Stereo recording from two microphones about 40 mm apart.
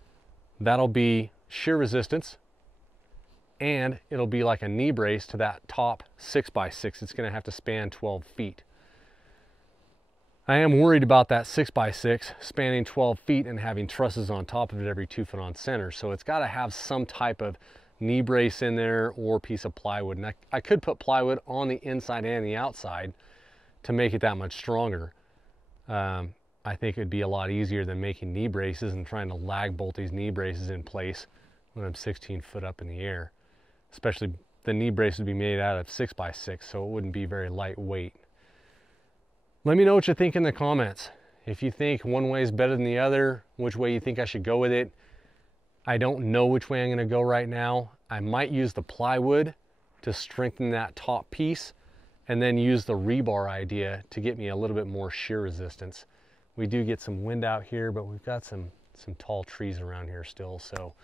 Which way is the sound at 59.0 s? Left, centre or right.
Centre.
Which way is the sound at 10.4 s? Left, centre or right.
Centre.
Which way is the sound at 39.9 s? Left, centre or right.
Left.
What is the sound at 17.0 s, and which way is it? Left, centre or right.
Speech, left.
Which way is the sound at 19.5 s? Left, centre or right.
Left.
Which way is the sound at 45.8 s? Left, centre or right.
Centre.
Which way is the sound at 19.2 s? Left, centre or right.
Centre.